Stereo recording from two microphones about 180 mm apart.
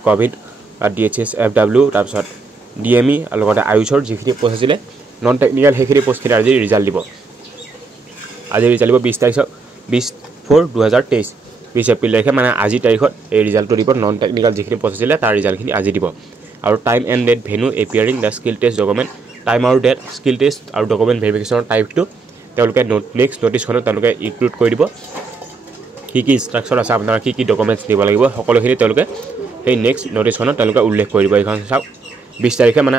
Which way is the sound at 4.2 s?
25° right (ahead or behind).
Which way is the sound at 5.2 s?
10° right (ahead or behind).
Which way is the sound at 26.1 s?
10° right (ahead or behind).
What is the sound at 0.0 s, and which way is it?
Speech, 10° right (ahead or behind).